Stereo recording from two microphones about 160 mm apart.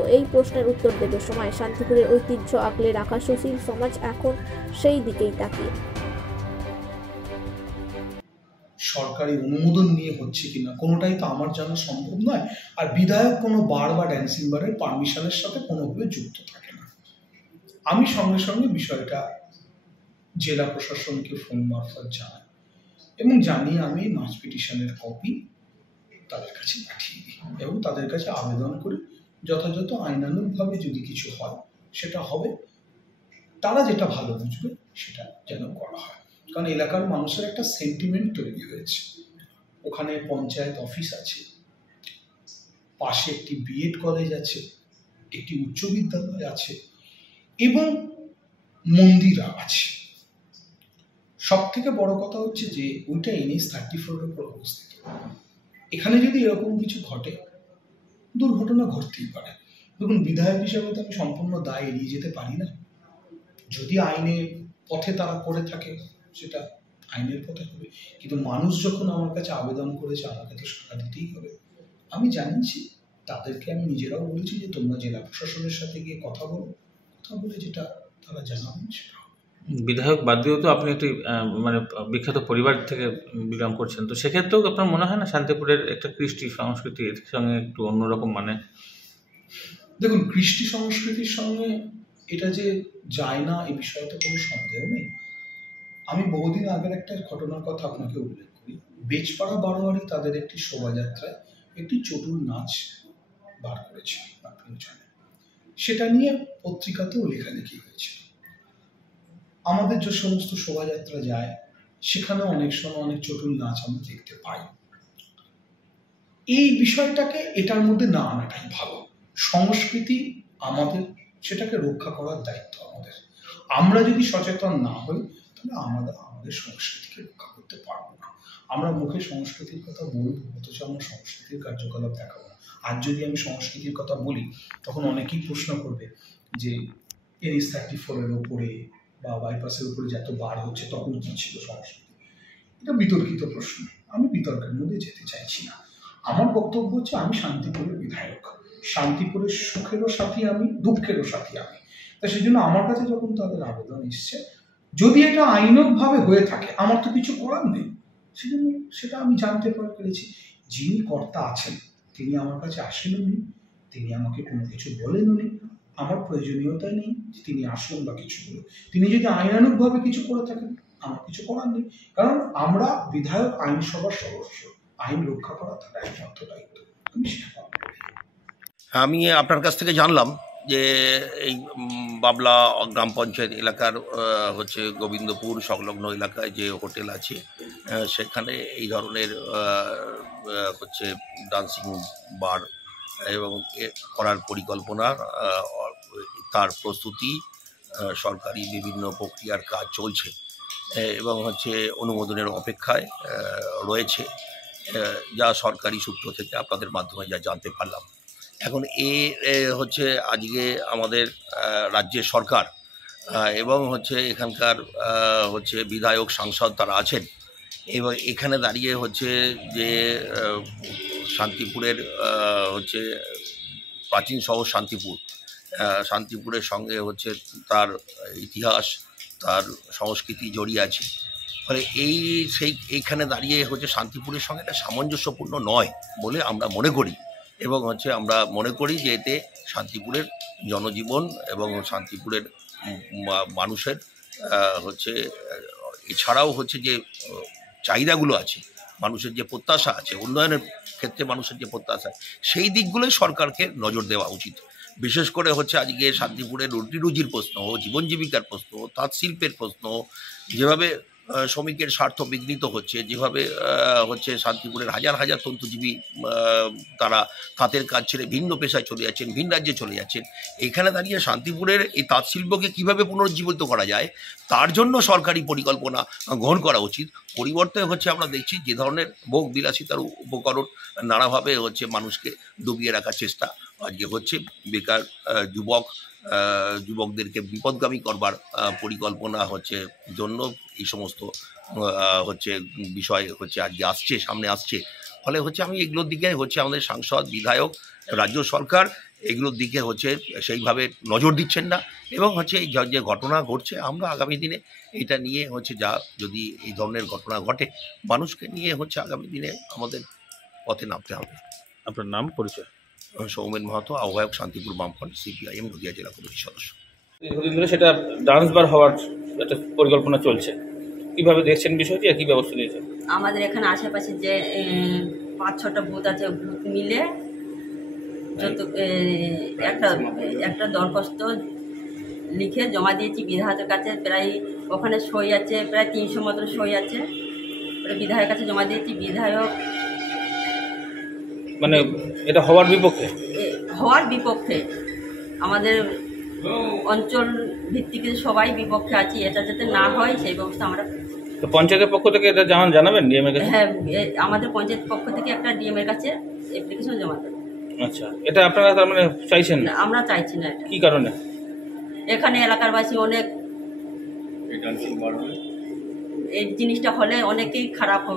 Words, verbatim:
এই প্রশ্নের উত্তর দেবে সময়। শান্তিপুরের ঐতিহ্য আগলে রাখা সুশীল সমাজ এখন সেই দিকেই তাকিয়ে। সরকারি অনুমোদন নিয়ে হচ্ছে কিনা কোনোটাই তো আমার জানা সম্ভব নয়। আর বিধায়ক কোনো বার বা ড্যান্সিং বারের পারমিশনের সাথে কোনোভাবে যুক্ত থাকে না। আমি সঙ্গে সঙ্গে বিষয়টা জেলা প্রশাসনকে ফোন মারফত জানাই এবং জানিয়ে আমি মার্চ পিটিশনের কপি তাদের কাছে পাঠিয়ে দিই এবং তাদের কাছে আবেদন করি যথাযথ আইনানুগভাবে যদি কিছু হয় সেটা হবে, তারা যেটা ভালো বুঝবে সেটা যেন করা হয়। কারণ এলাকার মানুষের একটা সেন্টিমেন্ট তৈরি হয়েছে। ওখানে পঞ্চায়েত অফিস আছে, পাশে একটি বিএড কলেজ আছে, একটি উচ্চ বিদ্যালয় আছে এবং মন্দির আছে। সব থেকে বড় কথা হচ্ছে যে ওইটা এনএইচ থার্টি ফোরের উপর অবস্থিত। এখানে যদি এরকম কিছু ঘটে দুর্ঘটনা ঘটতেই পারে। দেখুন, বিধায়ক হিসাবে তো আমি সম্পূর্ণ দায় এড়িয়ে যেতে পারি না। যদি আইনের পথে তারা করে থাকে সেটা আইনের পথে হবে, কিন্তু মানুষ যখন আমার কাছে আবেদন করেছে আমাকে তো সাড়া দিতেই হবে। আমি জানিয়েছি তাদেরকে, আমি নিজেরাও বলেছি যে তোমরা জেলা প্রশাসনের সাথে গিয়ে কথা বলো, কথা বলে যেটা তারা জানাবেন সেটা। বিধায়ক বাদ দিয়েও তো আপনি একটি মানে বিখ্যাত পরিবার থেকে বিলং করছেন, তো সেক্ষেত্রেও আপনার মনে হয় না শান্তিপুরের একটা কৃষ্টি সংস্কৃতি এর সঙ্গে একটু অন্যরকম? মানে দেখুন, কৃষ্টি সংস্কৃতির সঙ্গে এটা যে যায় না এই বিষয়টা কোনো সন্দেহ নেই। আমি বহুদিন আগের একটা ঘটনার কথা আপনাকে উল্লেখ করি। বেজপাড়া বারোয়ারি তাদের একটি শোভাযাত্রায় একটি চটুল নাচ বার করেছে, আপনি জানেন। সেটা নিয়ে পত্রিকাতেও লেখালেখি হয়েছে। আমাদের যে সমস্ত শোভাযাত্রা যায় সেখানে অনেক সময় অনেক চটুল নাচ আমরা দেখতে পাই। এই বিষয়টাকে এটার মধ্যে না আনাটাই ভালো। সংস্কৃতি আমাদের, সেটাকে রক্ষা করার দায়িত্ব আমাদের। আমরা যদি সচেতন না হই তাহলে আমরা আমাদের সংস্কৃতিকে রক্ষা করতে পারবো না। আমরা মুখে সংস্কৃতির কথা বলবো অথচ আমরা সংস্কৃতির কার্যকলাপ দেখাবো না। আর যদি আমি সংস্কৃতির কথা বলি তখন অনেকেই প্রশ্ন করবে যে এনএইচ থার্টি ফোরের ওপরে বা বাইপাসের উপরে যত বার হচ্ছে তখন কি ছিল সংস্কৃতি? এটা বিতর্কিত প্রশ্ন, আমি বিতর্কের মধ্যে যেতে চাইছি না। আমার বক্তব্য হচ্ছে আমি শান্তিপুরের বিধায়ক, শান্তিপুরের সুখেরও সাথী আমি, দুঃখেরও সাথী আমি। তা সেই জন্য আমার কাছে যখন তাদের আবেদন এসছে, যদি এটা আইনকভাবে হয়ে থাকে আমার তো কিছু করার নেই, সেজন্য সেটা আমি জানতে পেরেছি। যিনি কর্তা আছেন তিনি আমার কাছে আসেননি, তিনি আমাকে কোনো কিছু বলেননি, আমার প্রয়োজনীয়তা নেই যে তিনি আসুন বা কিছু বলুন। তিনি যদি আইনানুগভাবে কিছু করে থাকেন আমার কিছু করার নেই, কারণ আমরা বিধায়ক আইনসভার সদস্য, আইন রক্ষা করা তার একমাত্র দায়িত্ব। আমি সেটা আমি আপনার কাছ থেকে জানলাম যে এই বাবলা গ্রাম পঞ্চায়েত এলাকার হচ্ছে গোবিন্দপুর সংলগ্ন এলাকায় যে হোটেল আছে সেখানে এই ধরনের হচ্ছে ডান্সিং বার এবং করার পরিকল্পনা, তার প্রস্তুতি, সরকারি বিভিন্ন প্রক্রিয়ার কাজ চলছে এবং হচ্ছে অনুমোদনের অপেক্ষায় রয়েছে, যা সরকারি সূত্র থেকে আপনাদের মাধ্যমে যা জানতে পারলাম। এখন এ হচ্ছে আজকে আমাদের রাজ্যের সরকার এবং হচ্ছে এখানকার হচ্ছে বিধায়ক সাংসদ তারা আছেন এবং এখানে দাঁড়িয়ে হচ্ছে যে শান্তিপুরের হচ্ছে প্রাচীন শহর শান্তিপুর, শান্তিপুরের সঙ্গে হচ্ছে তার ইতিহাস, তার সংস্কৃতি জড়িয়ে আছে। ফলে এই সেই এইখানে দাঁড়িয়ে হচ্ছে শান্তিপুরের সঙ্গে এটা সামঞ্জস্যপূর্ণ নয় বলে আমরা মনে করি এবং হচ্ছে আমরা মনে করি যে এতে শান্তিপুরের জনজীবন এবং শান্তিপুরের মানুষের হচ্ছে এছাড়াও হচ্ছে যে চাহিদাগুলো আছে, মানুষের যে প্রত্যাশা আছে, উন্নয়নের ক্ষেত্রে মানুষের যে প্রত্যাশা, সেই দিকগুলোই সরকারকে নজর দেওয়া উচিত। বিশেষ করে হচ্ছে আজকে শান্তিপুরের রুটি রুজির প্রশ্ন, জীবন জীবিকার প্রশ্ন, তাঁত শিল্পের প্রশ্ন, যেভাবে শ্রমিকের স্বার্থ বিঘ্নিত হচ্ছে, যেভাবে হচ্ছে শান্তিপুরের হাজার হাজার তন্তুজীবী তারা তাঁতের কাজ ছেড়ে ভিন্ন পেশায় চলে যাচ্ছেন, ভিন রাজ্যে চলে যাচ্ছেন, এখানে দাঁড়িয়ে শান্তিপুরের এই তাঁত শিল্পকে কীভাবে পুনরুজ্জীবিত করা যায় তার জন্য সরকারি পরিকল্পনা গ্রহণ করা উচিত। পরিবর্তে হচ্ছে আমরা দেখছি যে ধরনের ভোগ বিলাসিতার উপকরণ নানাভাবে হচ্ছে মানুষকে ডুবিয়ে রাখার চেষ্টা আজকে হচ্ছে, বেকার যুবক যুবকদেরকে বিপদগামী করবার পরিকল্পনা হচ্ছে জন্য এই সমস্ত হচ্ছে বিষয় হচ্ছে আজকে আসছে, সামনে আসছে। ফলে হচ্ছে আমি এগুলোর দিকে হচ্ছে আমাদের সাংসদ, বিধায়ক, রাজ্য সরকার এগুলোর দিকে হচ্ছে সেইভাবে নজর দিচ্ছেন না এবং হচ্ছে এই যে ঘটনা ঘটছে, আমরা আগামী দিনে এটা নিয়ে হচ্ছে যা যদি এই ধরনের ঘটনা ঘটে মানুষকে নিয়ে হচ্ছে আগামী দিনে আমাদের পথে নামতে হবে। আপনার নাম, পরিচয়? সৌমেন মাহাতো, আহ্বায়ক, শান্তিপুর বামফ্রন্ট, সিপিআইএম নদিয়া জেলা কমিটির সদস্য। দীর্ঘদিন ধরে সেটা ডান্স বার হওয়ার একটা পরিকল্পনা চলছে, কিভাবে দেখছেন বিষয়টি আর কী ব্যবস্থা নিয়েছেন? আমাদের এখানে আশেপাশে যে পাঁচ ছটা বুথ আছে, বুথ মিলে যত একটা একটা দরখাস্ত লিখে জমা দিয়েছি বিধায়কের কাছে, প্রায় ওখানে সই আছে, প্রায় তিনশো মতো সই আছে, বিধায়কের কাছে জমা দিয়েছি। বিধায়ক মানে এটা হওয়ার বিপক্ষে হওয়ার বিপক্ষে আমাদের অঞ্চল ভিত্তিক সবাই বিপক্ষে আছি, এটা যাতে না হয় সেই ব্যবস্থা আমরা। তো পঞ্চায়েতের পক্ষ থেকে এটা জানান জানাবেন ডিএম এর কাছে? হ্যাঁ, আমাদের পঞ্চায়েত পক্ষ থেকে একটা ডিএম এর কাছে অ্যাপ্লিকেশন জমা দেব। আচ্ছা, এটা আপনারা তার মানে চাইছেন না? আমরা চাইছি না। কি কারণে? এখানে এলাকারবাসী অনেক এই জিনিসটা হলে অনেকেই খারাপ হবে।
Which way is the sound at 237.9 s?
5° right (ahead or behind).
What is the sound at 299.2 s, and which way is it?
Speech, 10° right (ahead or behind).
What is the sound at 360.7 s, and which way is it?
A man's voice, centre (ahead or behind).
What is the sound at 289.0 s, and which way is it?
Speech, centre (ahead or behind).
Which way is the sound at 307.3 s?
15° right (ahead or behind).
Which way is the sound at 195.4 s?
10° right (ahead or behind).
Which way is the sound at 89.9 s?
5° right (ahead or behind).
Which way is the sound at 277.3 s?
Centre (ahead or behind).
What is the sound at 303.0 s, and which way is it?
Speech, centre (ahead or behind).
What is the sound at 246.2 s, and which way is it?
A man's voice, 5° right (ahead or behind).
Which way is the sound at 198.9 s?
5° left (ahead or behind).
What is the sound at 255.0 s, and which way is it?
Speech, 10° right (ahead or behind).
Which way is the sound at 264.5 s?
10° left (ahead or behind).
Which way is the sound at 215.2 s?
5° right (ahead or behind).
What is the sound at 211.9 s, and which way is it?
Speech, 10° right (ahead or behind).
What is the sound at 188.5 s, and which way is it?
Speech, 10° right (ahead or behind).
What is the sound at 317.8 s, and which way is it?
Speech, centre (ahead or behind).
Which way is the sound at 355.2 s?
Centre (ahead or behind).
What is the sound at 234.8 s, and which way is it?
Speech, 10° left (ahead or behind).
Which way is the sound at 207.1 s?
10° left (ahead or behind).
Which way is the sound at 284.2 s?
10° right (ahead or behind).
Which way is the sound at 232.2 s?
15° right (ahead or behind).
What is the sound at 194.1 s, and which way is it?
Speech, 5° left (ahead or behind).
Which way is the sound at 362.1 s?
5° right (ahead or behind).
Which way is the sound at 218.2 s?
10° right (ahead or behind).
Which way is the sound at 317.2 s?
25° right (ahead or behind).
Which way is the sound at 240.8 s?
Centre (ahead or behind).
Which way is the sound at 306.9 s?
Centre (ahead or behind).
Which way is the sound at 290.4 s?
10° right (ahead or behind).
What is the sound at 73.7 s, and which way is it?
Speech, centre (ahead or behind).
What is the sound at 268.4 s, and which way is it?
Speech, 10° right (ahead or behind).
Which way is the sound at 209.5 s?
10° left (ahead or behind).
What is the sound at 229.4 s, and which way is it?
Speech, 5° left (ahead or behind).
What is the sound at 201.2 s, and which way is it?
Speech, 15° left (ahead or behind).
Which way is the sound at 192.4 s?
10° left (ahead or behind).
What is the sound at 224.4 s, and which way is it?
Speech, 10° left (ahead or behind).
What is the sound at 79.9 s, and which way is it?
Speech, centre (ahead or behind).